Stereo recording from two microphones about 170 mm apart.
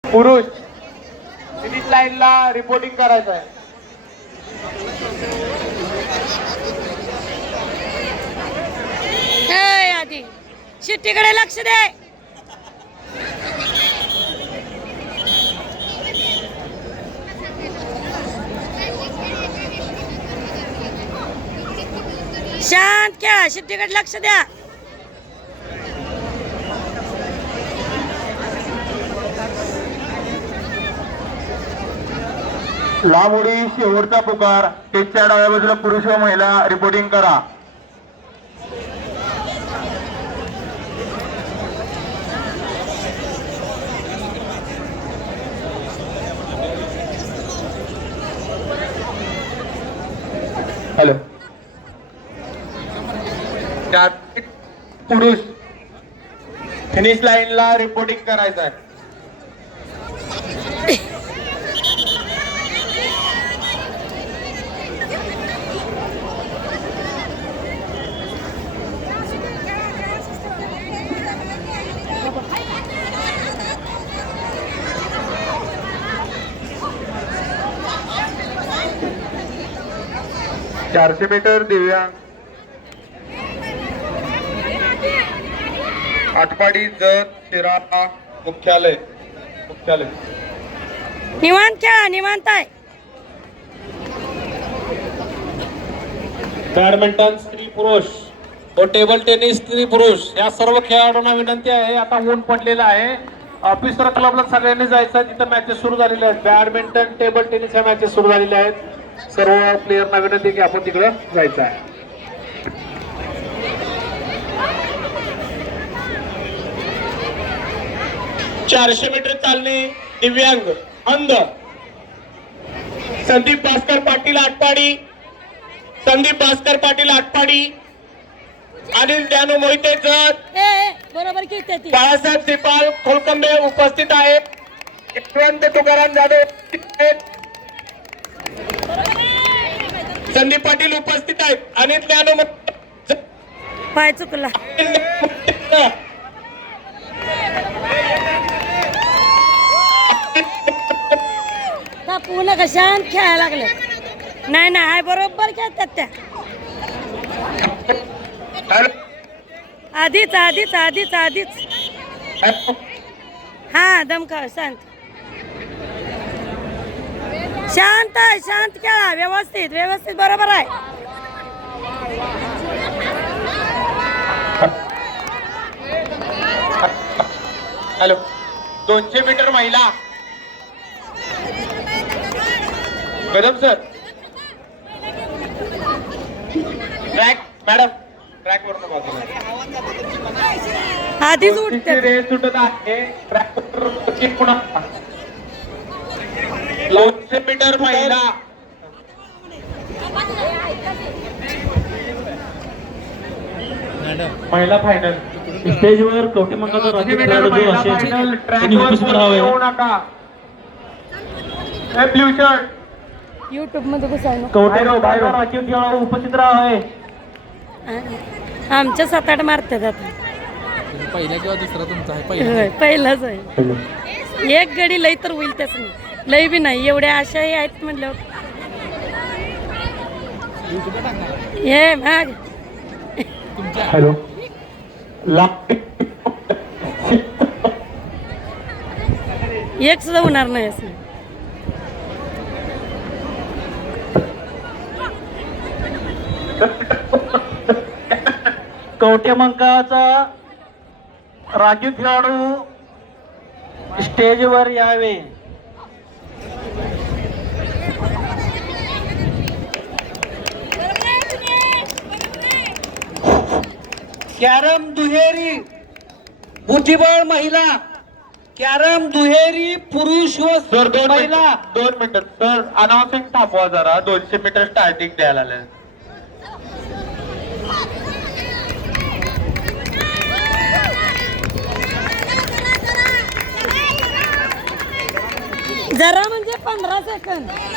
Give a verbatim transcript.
पुरुष फिनिश लाईनला रिपोर्टिंग करायचं आहे. आधी शिट्टीकडे लक्ष दे. शांत खेळा, शिट्टीकडे लक्ष द्या. लांब उडी शेवटचा पुकार. स्टेजच्या डाव्या बाजूला पुरुष व महिला रिपोर्टिंग करा. हॅलो, पुरुष फिनिश लाईनला रिपोर्टिंग करायचं आहे. चारशे मीटर दिव्यांग आटपाडी जत शिराळा मुख्यालय मुख्यालय निवांत खेळा, निवांत आहे. बॅडमिंटन स्त्री पुरुष व टेबल टेनिस स्त्री पुरुष या सर्व खेळाडूंना विनंती आहे. आता ऊन पडलेला आहे. ऑफिसर क्लबला सगळ्यांनी जायचं. तिथं मॅचेस सुरू झालेल्या आहेत. बॅडमिंटन टेबल टेनिस ह्या मॅचेस सुरू झालेल्या आहेत. सर्व प्लेयरना विनंती की आपण तिकडे जायचं आहे. चारशे मीटर चालणे दिव्यांग अंध संदीप भास्कर पाटील आटपाडी संदीप भास्कर पाटील आटपाडी अनिल ज्ञानू मोहिते जत बरोबर बाळासाहेब सिपाल खोलकंबे उपस्थित आहेत. यशवंत तुकाराम जाधव संदीप पाटील उपस्थित आहेत. अनिल ज्ञानू पाय चुकला पुन्हा शांत खेळायला लागले. नाही नाही बरोबर खेळतात त्या. आधीच आधीच आधीच आधीच हा दमका शांत शांत आहे. शांत खेळा, व्यवस्थित व्यवस्थित बरोबर आहे. हॅलो, दोनशे मीटर महिला Kadam sir track madam track वर आधीच उठते रेस सुटत आहे. ट्रॅक पुन्हा दोनशे मीटर महिला महिला फायनल स्टेजवर कवटेमंगळचा राज्य खेळाडू जो असेल त्यांनी उपस्थित राहावे. ब्ल्यू शर्ट युट्यूब मध्ये बसायला कवटेगाव राखीव खेळाडू उपस्थित राहावे. आमच्या सात आठ मारतात आता. पहिला किंवा दुसरा तुमचा आहे? पहिला पहिलाच आहे. एक गडी लई तर होईल त्याच नाही, लई बी नाही. एवढ्या आशाही आहेत म्हटलं हे मग. हॅलो, एक सुद्धा होणार नाही असं. कवटेमंगळचा राखीव खेळाडू स्टेजवर यावे. कॅरम दुहेरी बुद्धिबळ महिला, कॅरम दुहेरी पुरुष व सर दोन महिला. दोन मिनिट सर, अनाउन्सिंग थांबवा जरा. दोनशे मीटर स्टार्टिंग द्यायला आलं. जरा म्हणजे पंधरा सेकंद.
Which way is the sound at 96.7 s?
40° right (ahead or behind).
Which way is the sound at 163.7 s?
10° right (ahead or behind).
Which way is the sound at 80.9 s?
65° right (ahead or behind).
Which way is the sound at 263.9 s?
50° right (ahead or behind).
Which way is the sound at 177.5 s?
40° right (ahead or behind).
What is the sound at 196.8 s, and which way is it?
A man's voice, 35° right (ahead or behind).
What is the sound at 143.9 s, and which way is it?
Speech, 10° right (ahead or behind).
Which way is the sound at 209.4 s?
10° left (ahead or behind).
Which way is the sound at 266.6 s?
55° right (ahead or behind).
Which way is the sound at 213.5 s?
10° right (ahead or behind).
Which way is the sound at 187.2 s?
40° right (ahead or behind).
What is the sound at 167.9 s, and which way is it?
Speech, 15° left (ahead or behind).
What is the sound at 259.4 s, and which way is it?
Run, 55° right (ahead or behind).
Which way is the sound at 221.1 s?
30° right (ahead or behind).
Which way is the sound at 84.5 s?
60° right (ahead or behind).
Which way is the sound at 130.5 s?
25° right (ahead or behind).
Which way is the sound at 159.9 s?
10° right (ahead or behind).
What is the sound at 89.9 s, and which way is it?
A man's voice, 35° right (ahead or behind).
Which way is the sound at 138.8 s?
30° right (ahead or behind).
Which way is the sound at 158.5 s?
55° right (ahead or behind).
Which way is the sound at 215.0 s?
10° right (ahead or behind).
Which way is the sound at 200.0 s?
30° right (ahead or behind).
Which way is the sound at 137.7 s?
55° right (ahead or behind).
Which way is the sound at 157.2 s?
70° right (ahead or behind).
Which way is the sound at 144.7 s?
50° right (ahead or behind).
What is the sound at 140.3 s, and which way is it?
A man's voice, 60° right (ahead or behind).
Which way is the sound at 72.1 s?
40° right (ahead or behind).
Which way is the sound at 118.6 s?
50° right (ahead or behind).